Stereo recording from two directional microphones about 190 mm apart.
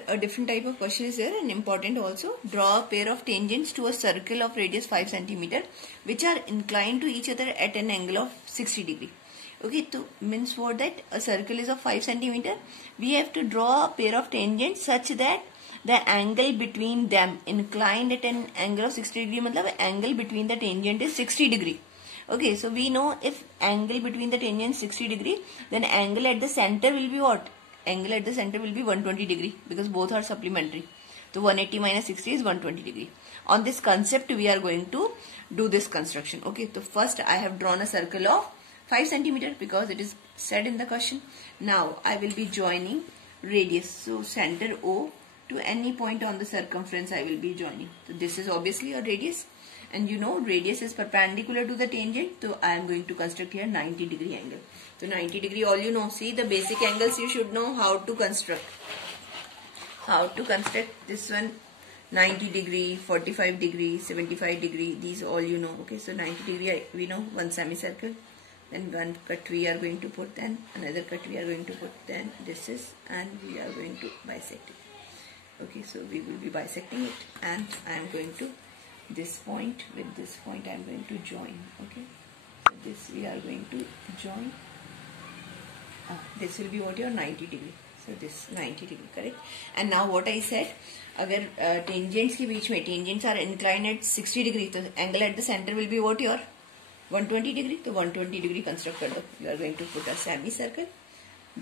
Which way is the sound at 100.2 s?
50° right (ahead or behind).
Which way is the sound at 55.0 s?
50° right (ahead or behind).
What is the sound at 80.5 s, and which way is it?
Speech, 45° right (ahead or behind).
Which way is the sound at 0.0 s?
55° right (ahead or behind).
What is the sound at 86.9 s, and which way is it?
Speech, 55° right (ahead or behind).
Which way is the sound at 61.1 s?
75° right (ahead or behind).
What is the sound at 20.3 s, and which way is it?
A woman's voice, 35° right (ahead or behind).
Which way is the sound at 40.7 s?
55° right (ahead or behind).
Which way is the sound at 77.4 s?
60° right (ahead or behind).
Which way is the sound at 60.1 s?
75° right (ahead or behind).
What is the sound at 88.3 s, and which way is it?
A woman's voice, 50° right (ahead or behind).